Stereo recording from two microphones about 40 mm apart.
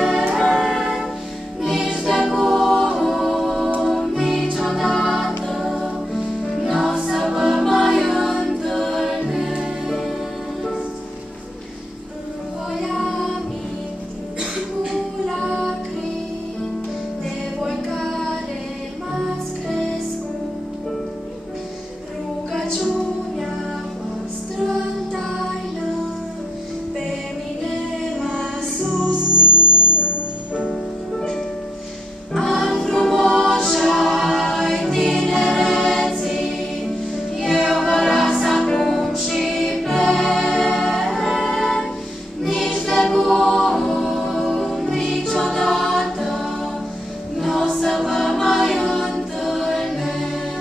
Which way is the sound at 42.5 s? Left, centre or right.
Centre.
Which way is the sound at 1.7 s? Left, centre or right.
Centre.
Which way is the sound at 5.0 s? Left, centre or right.
Centre.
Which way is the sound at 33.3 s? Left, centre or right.
Centre.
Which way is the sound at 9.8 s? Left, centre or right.
Centre.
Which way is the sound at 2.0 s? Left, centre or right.
Centre.